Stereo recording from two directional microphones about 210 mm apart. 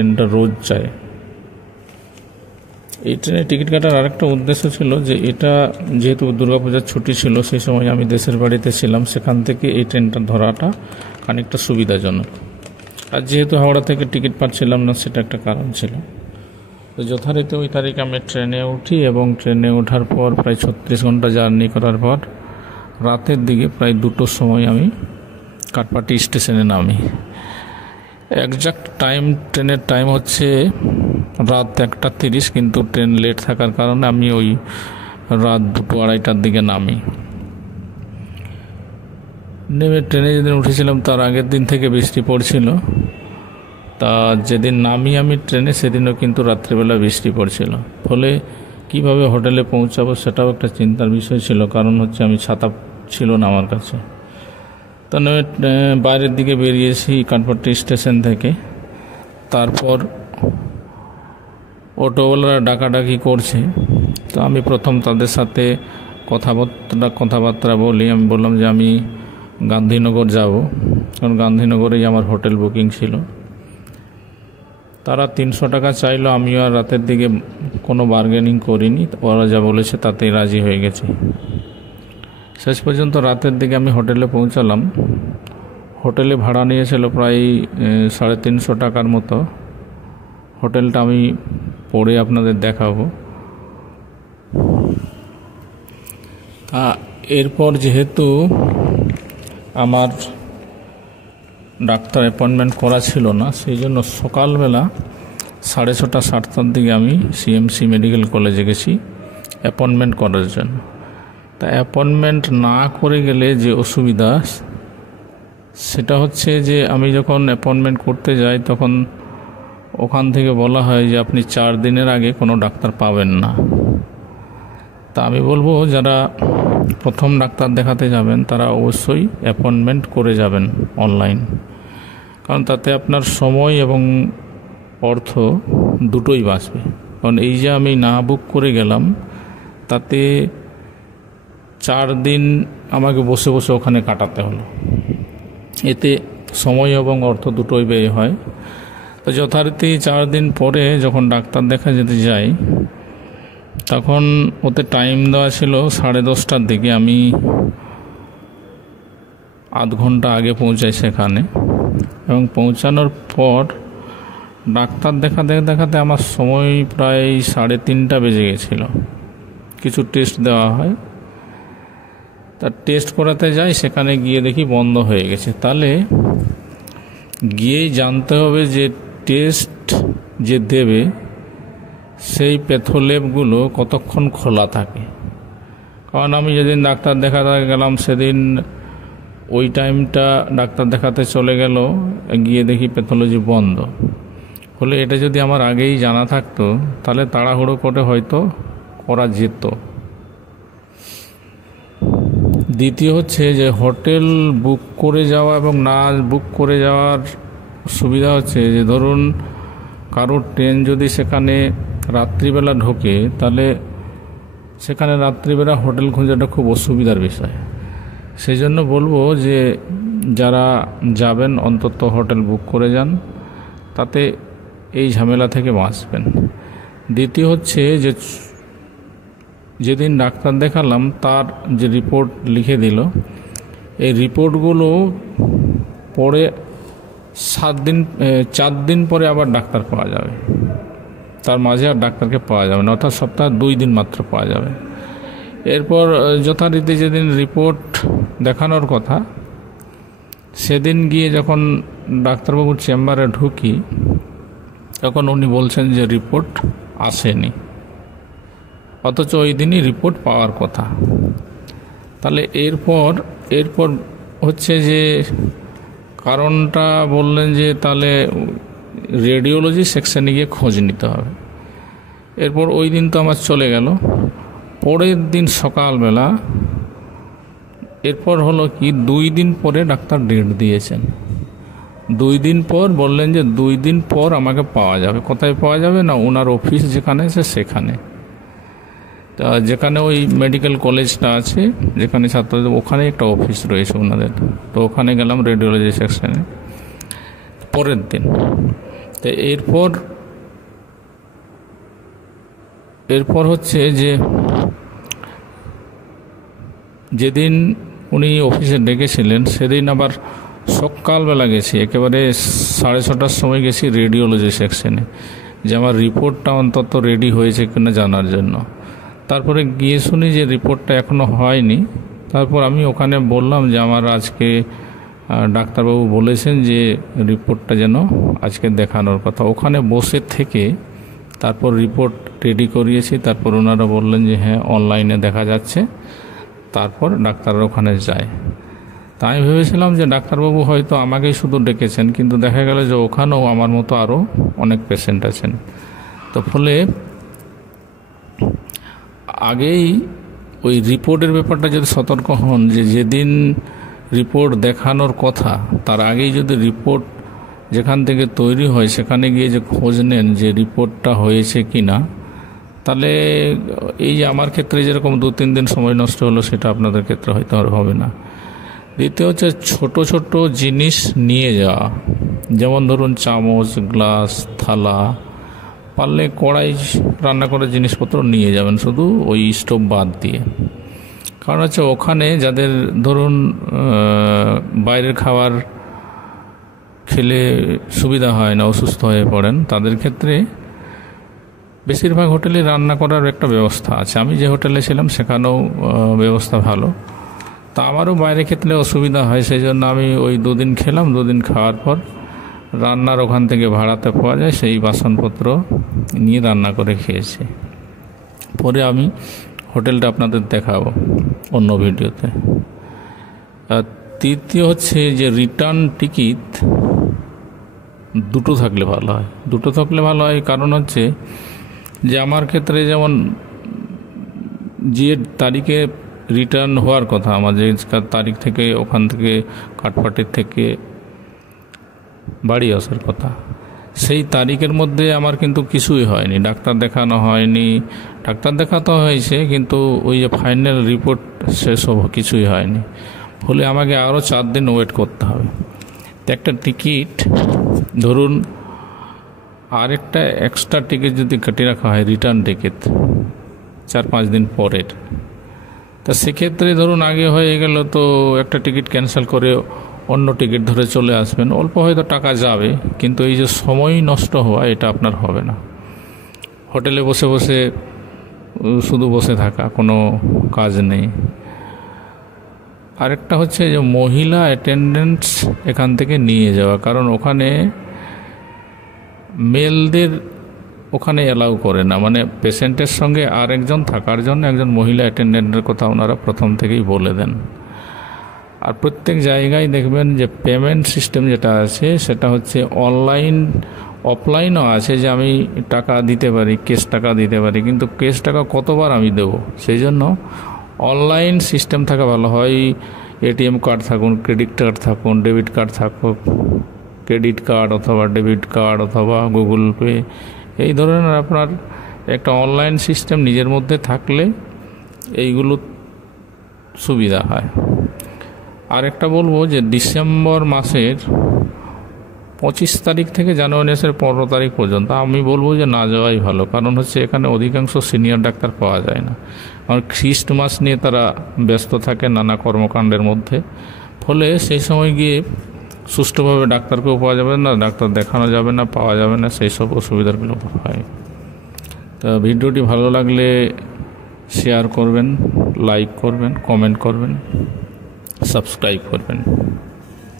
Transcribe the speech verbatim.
ট্রেনটা রোজ যায়। এই ট্রেনের টিকিট কাটার আরেকটা উদ্দেশ্য ছিল যে এটা যেহেতু দুর্গাপূজার ছুটি ছিল, সেই সময় আমি দেশের বাড়িতে ছিলাম, সেখান থেকে এই ট্রেনটা ধরাটা খানিকটা সুবিধাজনক। আর যেহেতু হাওড়া থেকে টিকিট পাচ্ছিলাম না, সেটা একটা কারণ ছিল। তো যথারীতি ওই তারিখে আমি ট্রেনে উঠি এবং ট্রেনে ওঠার পর প্রায় ছত্রিশ ঘন্টা জার্নি করার পর রাতের দিকে প্রায় দুটোর সময় আমি কাটপাটি স্টেশনে নামি। একজাক্ট টাইম, ট্রেনের টাইম হচ্ছে রাত একটা তিরিশ, কিন্তু ট্রেন লেট থাকার কারণে আমি ওই রাত দুটো আড়াইটার দিকে নামি। নেমে ট্রেনে যেদিন উঠেছিলাম তার আগের দিন থেকে বৃষ্টি পড়ছিল, তা যেদিন নামি আমি ট্রেনে সেদিনও কিন্তু রাত্রিবেলা বৃষ্টি পড়ছিল। ফলে কিভাবে হোটেলে পৌঁছাবো সেটাও একটা চিন্তার বিষয় ছিল, কারণ হচ্ছে আমি ছাতা ছিল না আমার কাছে। তো নেমে বাইরের দিকে বেরিয়েছি কাটপাটি স্টেশন থেকে। তারপর অটোওয়ালারা ডাকাডাকি করছে, তো আমি প্রথম তাদের সাথে কথাবার্তা কথাবার্তা বলি। আমি বললাম যে আমি গান্ধীনগর যাব, কারণ গান্ধীনগরেই আমার হোটেল বুকিং ছিল। তারা তিনশো টাকা চাইলো, আমিও আর রাতের দিকে কোনো বার্গেনিং করিনি, ওরা যা বলেছে তাতেই রাজি হয়ে গেছি। শেষ পর্যন্ত রাতের দিকে আমি হোটেলে পৌঁছালাম। হোটেলে ভাড়া নিয়েছিল প্রায় সাড়ে তিনশো টাকার মতো। হোটেলটা আমি পরে আপনাদের দেখাবো। এরপর যেহেতু আমার ডাক্তার অ্যাপয়েন্টমেন্ট করা ছিল না, সেই জন্য সকালবেলা সাড়ে ছটা সাতটার দিকে আমি সিএমসি মেডিকেল কলেজে গেছি অ্যাপয়েন্টমেন্ট করার জন্য। তা অ্যাপয়েন্টমেন্ট না করে গেলে যে অসুবিধা সেটা হচ্ছে যে আমি যখন অ্যাপয়েন্টমেন্ট করতে যাই তখন ওখান থেকে বলা হয় যে আপনি চার দিনের আগে কোনো ডাক্তার পাবেন না। তা আমি বলবো যারা প্রথম ডাক্তার দেখাতে যাবেন তারা অবশ্যই অ্যাপয়েন্টমেন্ট করে যাবেন অনলাইন, কারণ তাতে আপনার সময় এবং অর্থ দুটোই বাঁচবে। কারণ এই যে আমি না বুক করে গেলাম, তাতে চার দিন আমাকে বসে বসে ওখানে কাটাতে হলো, এতে সময় এবং অর্থ দুটোই ব্যয় হয়। তো যথারীতি চার দিন পরে যখন ডাক্তার দেখা যেতে যাই, তখন ওতে টাইম দেওয়া ছিল সাড়ে দশটার দিকে। আমি আধ ঘন্টা আগে পৌঁছাই সেখানে, এবং পৌঁছানোর পর ডাক্তার দেখাতে দেখাতে আমার সময় প্রায় সাড়ে তিনটা বেজে গেছিল। কিছু টেস্ট দেওয়া হয়, তার টেস্ট করাতে যাই, সেখানে গিয়ে দেখি বন্ধ হয়ে গেছে। তাহলে গিয়েই জানতে হবে যে টেস্ট যে দেবে সেই প্যাথোল্যাবগুলো কতক্ষণ খোলা থাকে। কারণ আমি যেদিন ডাক্তার দেখাতে গেলাম সেদিন ওই টাইমটা ডাক্তার দেখাতে চলে গেল, গিয়ে দেখি প্যাথোলজি বন্ধ। ফলে এটা যদি আমার আগেই জানা থাকতো তাহলে তাড়াহুড়ো করে হয়তো করা যেত। দ্বিতীয় হচ্ছে যে হোটেল বুক করে যাওয়া এবং না বুক করে যাওয়ার সুবিধা হচ্ছে যে ধরুন কারোর ট্রেন যদি সেখানে রাত্রিবেলা ঢোকে, তাহলে সেখানে রাত্রিবেলা হোটেল খোঁজাটা খুব অসুবিধার বিষয়। সেই জন্য বলবো যে যারা যাবেন অন্তত হোটেল বুক করে যান, তাতে এই ঝামেলা থেকে বাঁচবেন। দ্বিতীয় হচ্ছে যে যেদিন ডাক্তার দেখালাম তার যে রিপোর্ট লিখে দিল, এই রিপোর্টগুলো পরে সাত দিন চার দিন পরে আবার ডাক্তার পাওয়া যাবে, তার মাঝে আর ডাক্তারকে পাওয়া যাবে না, অর্থাৎ সপ্তাহে দুই দিন মাত্র পাওয়া যাবে। এরপর যথারীতি যেদিন রিপোর্ট দেখানোর কথা সেদিন গিয়ে যখন ডাক্তারবাবুর চেম্বারে ঢুকি, তখন উনি বলছেন যে রিপোর্ট আসেনি, অথচ ওই দিনই রিপোর্ট পাওয়ার কথা। তাহলে এরপর এরপর হচ্ছে যে কারণটা বললেন যে তাহলে রেডিওলজি সেকশনে গিয়ে খোঁজ নিতে হবে। এরপর ওই দিন তো আমার চলে গেল। পরের দিন সকালবেলা এরপর হলো কি, দুই দিন পরে ডাক্তার ডেট দিয়েছেন। দুই দিন পর বললেন যে দুই দিন পর আমাকে পাওয়া যাবে। কোথায় পাওয়া যাবে না, ওনার অফিস যেখানে আছে সেখানে। তা যেখানে ওই মেডিকেল কলেজটা আছে যেখানে ছাত্রদের, ওখানে একটা অফিস রয়েছে ওনাদের। তো ওখানে গেলাম রেডিওলজি সেকশনে পরের দিন। তো এরপর এরপর হচ্ছে যে যেদিন উনি অফিসে ডেকেছিলেন সেদিন আবার সকালবেলা গেছি, একেবারে সাড়ে ছটার সময় গেছি রেডিওলজি সেকশনে, যে আমার রিপোর্টটা অন্তত রেডি হয়েছে কিনা জানার জন্য। তারপরে গিয়ে শুনি যে রিপোর্টটা এখনও হয়নি। তারপর আমি ওখানে বললাম যে আমার আজকে ডাক্তারবাবু বলেছেন যে রিপোর্টটা যেন আজকে দেখানোর কথা। ওখানে বসে থেকে তারপর রিপোর্ট রেডি করিয়েছি। তারপর ওনারা বললেন যে হ্যাঁ অনলাইনে দেখা যাচ্ছে। তারপর ডাক্তাররা ওখানে যায়। তাই আমি ভেবেছিলাম যে ডাক্তারবাবু হয়তো আমাকেই শুধু ডেকেছেন, কিন্তু দেখা গেল যে ওখানেও আমার মতো আরও অনেক পেশেন্ট আছেন। তো ফলে আগেই ওই রিপোর্টের ব্যাপারটা যদি সতর্ক হন, যে যেদিন রিপোর্ট দেখানোর কথা তার আগেই যদি রিপোর্ট যেখান থেকে তৈরি হয় সেখানে গিয়ে যে খোঁজ নেন যে রিপোর্টটা হয়েছে কি না, তাহলে এই যে আমার ক্ষেত্রে যেরকম দু তিন দিন সময় নষ্ট হলো সেটা আপনাদের ক্ষেত্রে হয়তো আর হবে না। দ্বিতীয় হচ্ছে ছোট ছোট জিনিস নিয়ে যাওয়া, যেমন ধরুন চামচ, গ্লাস, থালা, পারলে কড়াই, রান্না করার জিনিসপত্র নিয়ে যাবেন, শুধু ওই স্টোভ বাদ দিয়ে। কারণ হচ্ছে ওখানে যাদের ধরুন বাইরের খাবার খেলে সুবিধা হয় না, অসুস্থ হয়ে পড়েন, তাদের ক্ষেত্রে বেশিরভাগ হোটেলে রান্না করার একটা ব্যবস্থা আছে। আমি যে হোটেলে ছিলাম সেখানেও ব্যবস্থা ভালো। তা আমারও বাইরে খেতে অসুবিধা হয়, সেই জন্য আমি ওই দুদিন খেলাম, দুদিন খাওয়ার পর রান্নার ওখান থেকে ভাড়াতে পাওয়া যায় সেই বাসনপত্র নিয়ে রান্না করে খেয়েছি। পরে আমি হোটেলটা আপনাদের দেখাবো অন্য ভিডিওতে। তৃতীয় হচ্ছে যে রিটার্ন টিকিট দুটো থাকলে ভালো হয়। দুটো থাকলে ভালো হয় কারণ হচ্ছে যে আমার ক্ষেত্রে যেমন যে তারিখে রিটার্ন হওয়ার কথা, আমার যে তারিখ থেকে ওখান থেকে কাঠপাটির থেকে বাড়ি আসার কথা, সেই তারিখের মধ্যে আমার কিন্তু কিছুই হয়নি, ডাক্তার দেখানো হয়নি। ডাক্তার দেখাতে হয়েছে কিন্তু ওই যে ফাইনাল রিপোর্ট সেসব কিছুই হয়নি। ফলে আমাকে আরও চার দিন ওয়েট করতে হবে। একটা টিকিট ধরুন আরেকটা এক্সট্রা টিকিট যদি কেটে রাখা হয়, রিটার্ন টিকিট চার পাঁচ দিন পরের, তা সেক্ষেত্রে ধরুন আগে হয়ে গেল তো একটা টিকিট ক্যান্সেল করে অন্য টিকিট ধরে চলে আসবেন, অল্প হয়তো টাকা যাবে, কিন্তু এই যে সময় নষ্ট হওয়া এটা আপনার হবে না। হোটেলে বসে বসে শুধু বসে থাকা, কোনো কাজ নেই। আরেকটা হচ্ছে যে মহিলা অ্যাটেন্ডেন্টস এখান থেকে নিয়ে যাওয়া, কারণ ওখানে মেলদের ওখানে অ্যালাউ করে না, মানে পেশেন্টের সঙ্গে আর একজন থাকার জন্য একজন মহিলা অ্যাটেন্ডেন্টের কথা ওনারা প্রথম থেকেই বলে দেন। আর প্রত্যেক জায়গায় দেখবেন যে পেমেন্ট সিস্টেম যেটা আছে সেটা হচ্ছে অনলাইন, অফলাইনও আছে যে আমি টাকা দিতে পারি, ক্যাশ টাকা দিতে পারি, কিন্তু ক্যাশ টাকা কতবার আমি দেব, সেই জন্য অনলাইন সিস্টেম থাকা ভালো হয়। এটিএম কার্ড থাকুন, ক্রেডিট কার্ড থাকুন, ডেবিট কার্ড থাকুক, ক্রেডিট কার্ড অথবা ডেবিট কার্ড অথবা গুগল পে, এই ধরনের আপনার একটা অনলাইন সিস্টেম নিজের মধ্যে থাকলে এইগুলো সুবিধা হয়। আরেকটা বলবো যে ডিসেম্বর মাসের পঁচিশ তারিখ থেকে জানুয়ারি মাসের পনেরো তারিখ পর্যন্ত আমি বলবো যে না যাওয়াই ভালো, কারণ হচ্ছে এখানে অধিকাংশ সিনিয়র ডাক্তার পাওয়া যায় না, কারণ খ্রিস্টমাস নিয়ে তারা ব্যস্ত থাকে নানা কর্মকাণ্ডের মধ্যে। ফলে সেই সময় গিয়ে সুষ্ঠুভাবে ডাক্তারকেও পাওয়া যাবে না, ডাক্তার দেখানো যাবে না, পাওয়া যাবে না, সেই সব অসুবিধাগুলো হয়। তা ভিডিওটি ভালো লাগলে শেয়ার করবেন, লাইক করবেন, কমেন্ট করবেন, সাবস্ক্রাইব করবেন।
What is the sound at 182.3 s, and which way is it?
A man's voice, 40° right (ahead or behind).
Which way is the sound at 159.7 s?
40° right (ahead or behind).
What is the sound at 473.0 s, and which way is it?
A man's voice, 45° right (ahead or behind).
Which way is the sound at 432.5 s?
45° right (ahead or behind).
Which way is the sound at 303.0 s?
45° right (ahead or behind).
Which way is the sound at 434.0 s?
45° right (ahead or behind).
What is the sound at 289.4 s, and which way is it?
Speech, 45° right (ahead or behind).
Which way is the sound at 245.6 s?
45° right (ahead or behind).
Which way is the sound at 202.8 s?
50° right (ahead or behind).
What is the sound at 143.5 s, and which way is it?
Speech, 30° right (ahead or behind).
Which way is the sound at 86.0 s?
40° right (ahead or behind).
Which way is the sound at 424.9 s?
45° right (ahead or behind).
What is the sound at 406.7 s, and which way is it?
A man's voice, 45° right (ahead or behind).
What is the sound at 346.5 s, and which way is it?
A man's voice, 45° right (ahead or behind).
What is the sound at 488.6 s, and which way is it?
A man's voice, 45° right (ahead or behind).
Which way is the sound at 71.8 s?
40° right (ahead or behind).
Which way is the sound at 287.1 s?
45° right (ahead or behind).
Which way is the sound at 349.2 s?
45° right (ahead or behind).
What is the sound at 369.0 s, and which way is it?
Speech, 45° right (ahead or behind).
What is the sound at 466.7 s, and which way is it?
A man's voice, 45° right (ahead or behind).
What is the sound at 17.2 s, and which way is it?
A man's voice, 30° right (ahead or behind).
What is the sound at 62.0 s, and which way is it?
A man's voice, 45° right (ahead or behind).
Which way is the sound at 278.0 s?
45° right (ahead or behind).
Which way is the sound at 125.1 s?
40° right (ahead or behind).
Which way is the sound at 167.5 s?
40° right (ahead or behind).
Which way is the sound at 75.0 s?
40° right (ahead or behind).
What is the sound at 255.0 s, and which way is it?
A man's voice, 45° right (ahead or behind).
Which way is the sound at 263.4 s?
45° right (ahead or behind).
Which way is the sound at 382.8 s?
45° right (ahead or behind).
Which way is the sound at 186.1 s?
40° right (ahead or behind).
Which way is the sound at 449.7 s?
45° right (ahead or behind).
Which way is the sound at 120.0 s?
45° right (ahead or behind).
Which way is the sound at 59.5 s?
45° right (ahead or behind).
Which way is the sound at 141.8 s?
40° right (ahead or behind).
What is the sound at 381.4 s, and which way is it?
Speech, 45° right (ahead or behind).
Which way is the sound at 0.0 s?
40° right (ahead or behind).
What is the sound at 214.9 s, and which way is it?
A man's voice, 40° right (ahead or behind).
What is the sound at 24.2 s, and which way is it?
A man's voice, 45° right (ahead or behind).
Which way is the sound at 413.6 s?
45° right (ahead or behind).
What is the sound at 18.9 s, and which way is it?
Speech, 35° right (ahead or behind).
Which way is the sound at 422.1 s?
45° right (ahead or behind).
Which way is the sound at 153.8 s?
45° right (ahead or behind).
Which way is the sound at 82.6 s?
45° right (ahead or behind).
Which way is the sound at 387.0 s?
45° right (ahead or behind).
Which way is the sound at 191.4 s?
40° right (ahead or behind).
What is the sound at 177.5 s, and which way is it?
A man's voice, 45° right (ahead or behind).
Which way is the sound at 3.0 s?
35° right (ahead or behind).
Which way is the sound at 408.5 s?
45° right (ahead or behind).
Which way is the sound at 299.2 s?
45° right (ahead or behind).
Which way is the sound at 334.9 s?
40° right (ahead or behind).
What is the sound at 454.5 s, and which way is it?
A man's voice, 45° right (ahead or behind).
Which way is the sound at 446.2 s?
45° right (ahead or behind).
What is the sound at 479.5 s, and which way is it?
A man's voice, 45° right (ahead or behind).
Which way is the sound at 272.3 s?
45° right (ahead or behind).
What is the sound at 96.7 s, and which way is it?
A man's voice, 40° right (ahead or behind).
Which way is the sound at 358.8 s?
45° right (ahead or behind).